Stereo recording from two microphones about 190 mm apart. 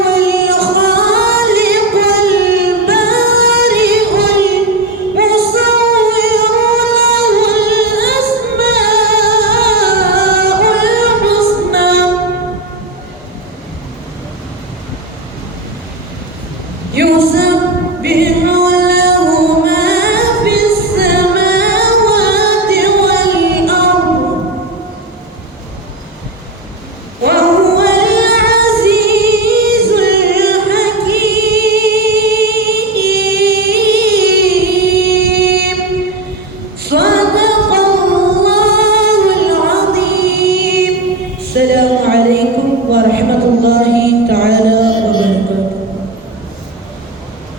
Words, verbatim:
warahmatullahi ta'ala wabarakatuh.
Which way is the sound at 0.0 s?
55° right (ahead or behind).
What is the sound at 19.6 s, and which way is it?
Music, 55° right (ahead or behind).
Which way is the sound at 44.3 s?
55° right (ahead or behind).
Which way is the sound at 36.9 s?
55° right (ahead or behind).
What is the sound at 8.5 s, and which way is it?
Music, 55° right (ahead or behind).